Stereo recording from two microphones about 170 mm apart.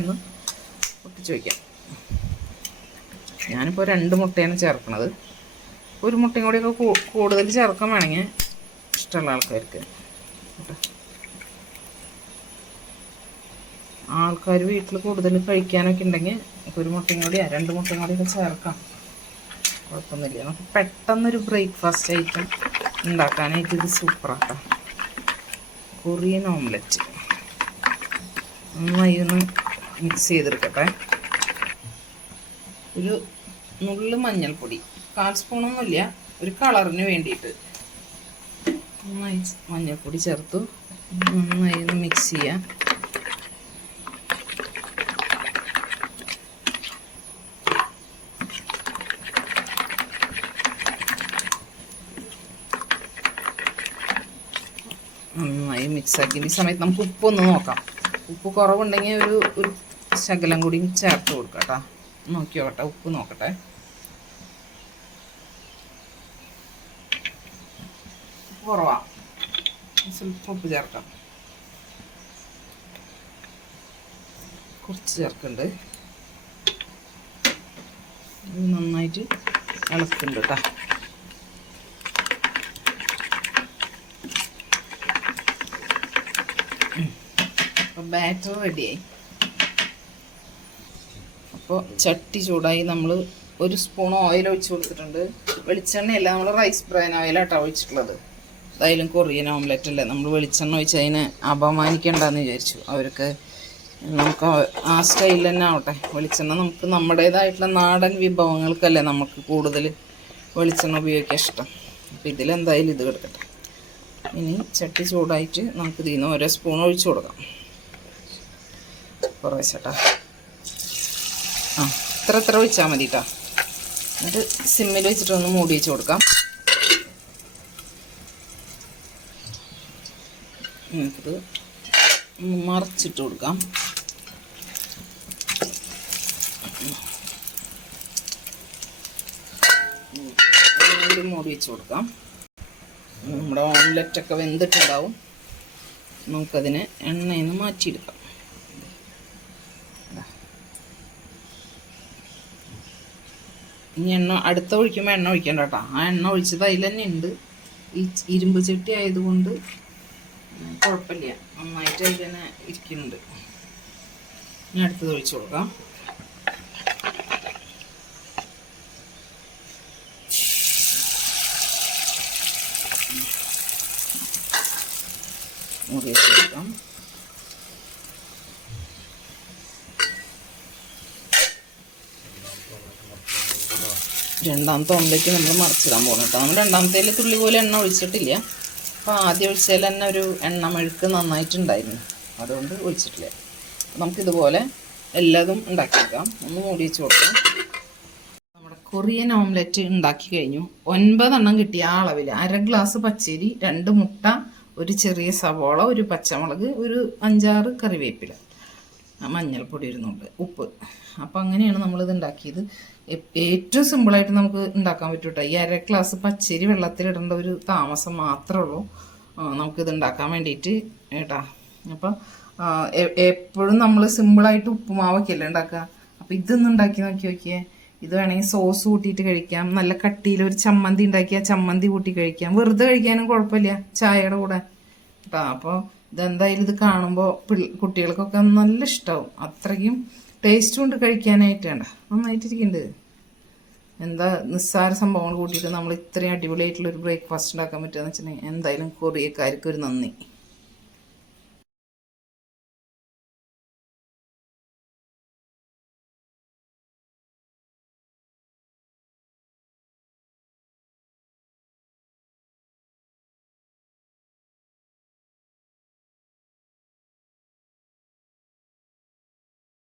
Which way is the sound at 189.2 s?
35° right (ahead or behind).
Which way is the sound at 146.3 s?
50° right (ahead or behind).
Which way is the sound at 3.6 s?
20° right (ahead or behind).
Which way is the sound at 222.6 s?
20° right (ahead or behind).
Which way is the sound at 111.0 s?
45° right (ahead or behind).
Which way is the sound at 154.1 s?
40° right (ahead or behind).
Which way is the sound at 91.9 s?
40° right (ahead or behind).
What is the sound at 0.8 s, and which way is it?
Finger snapping, 10° left (ahead or behind).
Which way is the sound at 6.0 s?
20° right (ahead or behind).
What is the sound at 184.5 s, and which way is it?
Speech, 30° right (ahead or behind).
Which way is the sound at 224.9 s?
15° right (ahead or behind).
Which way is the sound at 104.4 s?
35° right (ahead or behind).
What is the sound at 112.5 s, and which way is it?
Speech, 45° right (ahead or behind).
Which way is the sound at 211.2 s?
30° right (ahead or behind).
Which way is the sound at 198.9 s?
30° right (ahead or behind).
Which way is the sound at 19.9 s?
30° right (ahead or behind).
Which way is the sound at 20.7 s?
10° right (ahead or behind).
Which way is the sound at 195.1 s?
40° right (ahead or behind).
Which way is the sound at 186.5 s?
35° right (ahead or behind).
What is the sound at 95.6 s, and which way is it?
Speech, 55° right (ahead or behind).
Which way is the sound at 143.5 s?
50° right (ahead or behind).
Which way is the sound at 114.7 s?
40° right (ahead or behind).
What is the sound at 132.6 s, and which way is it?
Speech, 30° right (ahead or behind).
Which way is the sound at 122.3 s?
30° right (ahead or behind).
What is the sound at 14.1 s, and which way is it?
A woman's voice, 20° right (ahead or behind).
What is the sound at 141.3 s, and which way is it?
Speech, 40° right (ahead or behind).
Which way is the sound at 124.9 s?
30° right (ahead or behind).